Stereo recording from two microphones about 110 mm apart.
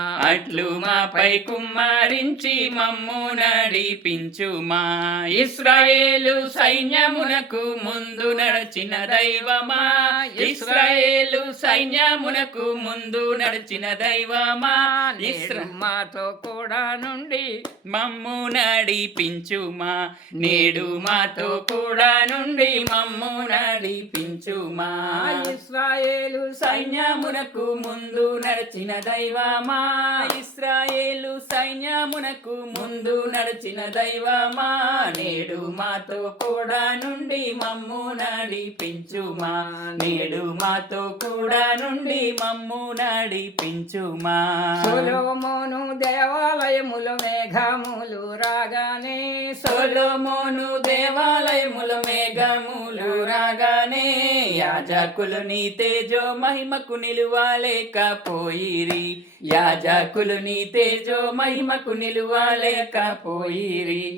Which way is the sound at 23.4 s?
25° right (ahead or behind).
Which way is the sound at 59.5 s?
25° right (ahead or behind).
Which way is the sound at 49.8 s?
25° right (ahead or behind).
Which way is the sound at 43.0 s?
25° right (ahead or behind).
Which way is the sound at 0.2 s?
5° right (ahead or behind).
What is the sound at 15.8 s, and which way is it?
Speech, 35° left (ahead or behind).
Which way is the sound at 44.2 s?
20° right (ahead or behind).